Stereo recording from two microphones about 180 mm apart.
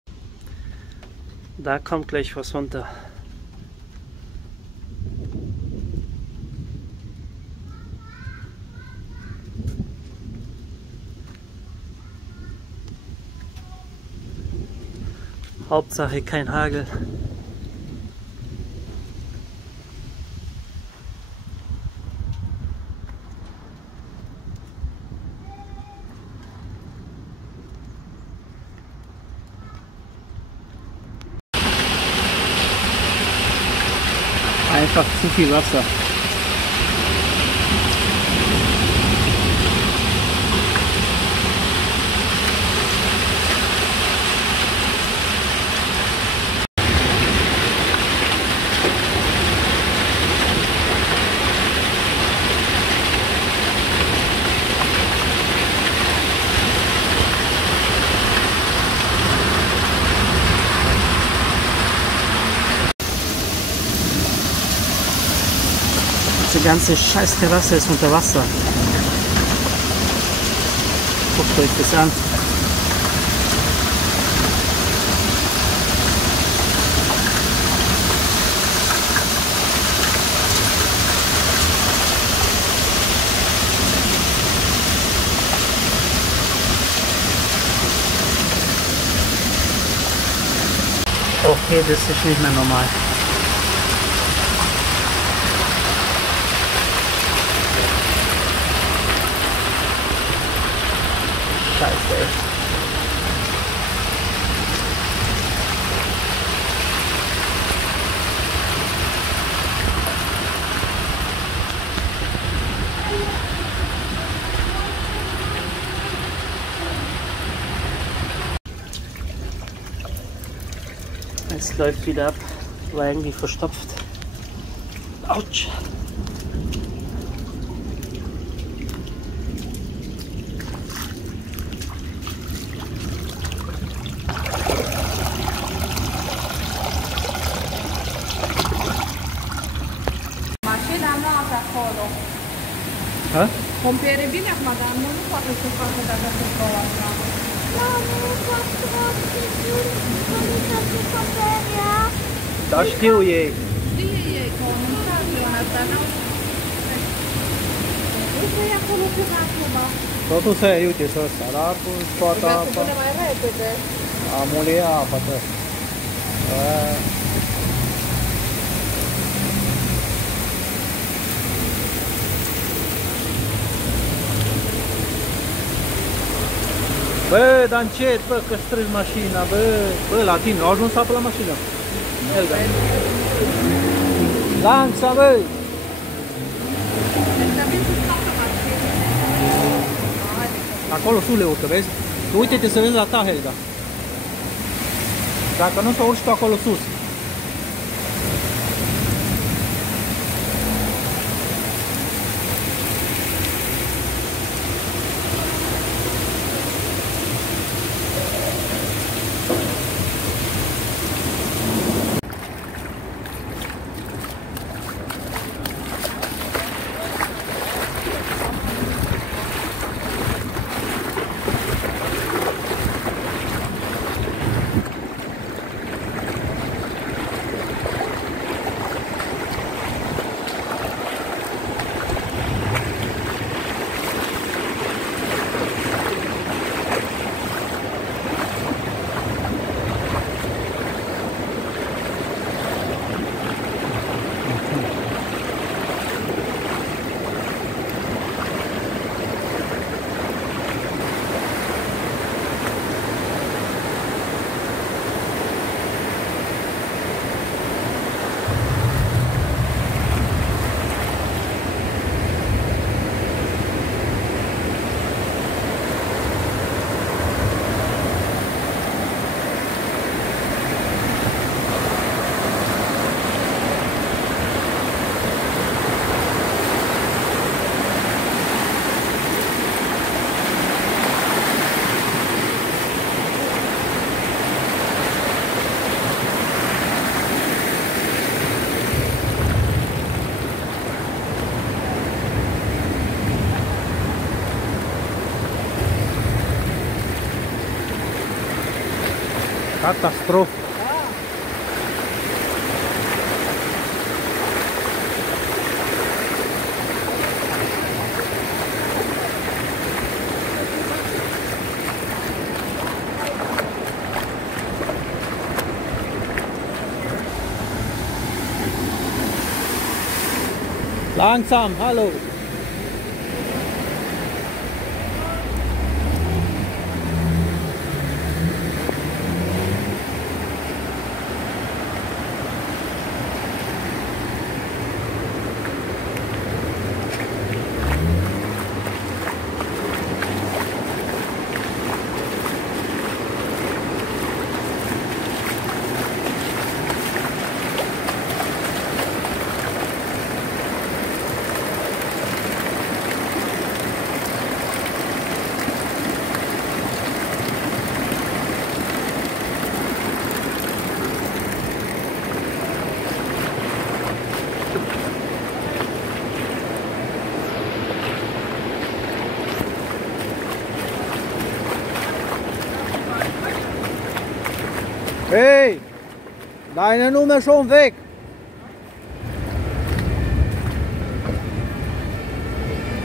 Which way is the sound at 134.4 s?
10° right (ahead or behind).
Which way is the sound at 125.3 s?
35° left (ahead or behind).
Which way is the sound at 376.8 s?
20° left (ahead or behind).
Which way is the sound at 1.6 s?
Centre (ahead or behind).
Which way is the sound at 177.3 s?
Centre (ahead or behind).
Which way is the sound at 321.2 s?
35° left (ahead or behind).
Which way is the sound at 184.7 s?
15° left (ahead or behind).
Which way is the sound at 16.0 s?
Centre (ahead or behind).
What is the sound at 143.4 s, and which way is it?
Rain, 10° right (ahead or behind).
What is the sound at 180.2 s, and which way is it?
Speech, 5° right (ahead or behind).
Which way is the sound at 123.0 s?
20° left (ahead or behind).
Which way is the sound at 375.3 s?
10° left (ahead or behind).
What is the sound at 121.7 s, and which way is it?
Speech, 5° left (ahead or behind).